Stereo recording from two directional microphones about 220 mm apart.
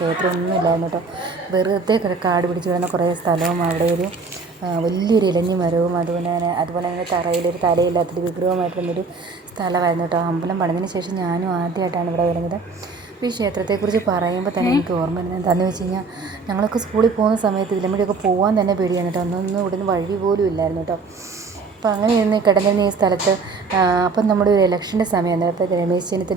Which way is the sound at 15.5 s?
20° right (ahead or behind).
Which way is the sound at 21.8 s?
20° right (ahead or behind).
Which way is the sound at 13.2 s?
20° right (ahead or behind).